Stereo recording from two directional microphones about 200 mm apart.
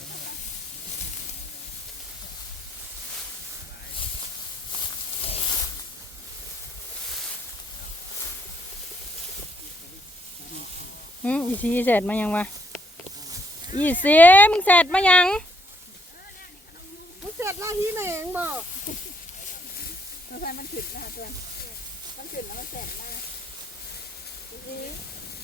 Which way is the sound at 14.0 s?
10° left (ahead or behind).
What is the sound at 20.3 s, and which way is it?
Speech, 45° left (ahead or behind).